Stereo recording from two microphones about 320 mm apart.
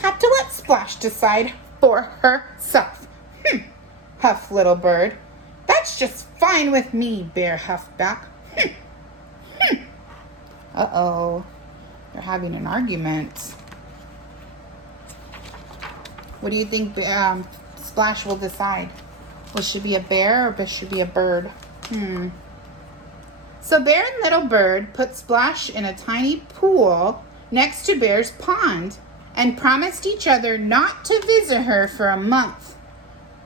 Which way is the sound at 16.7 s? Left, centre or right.
Centre.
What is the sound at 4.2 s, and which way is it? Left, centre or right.
Speech, centre.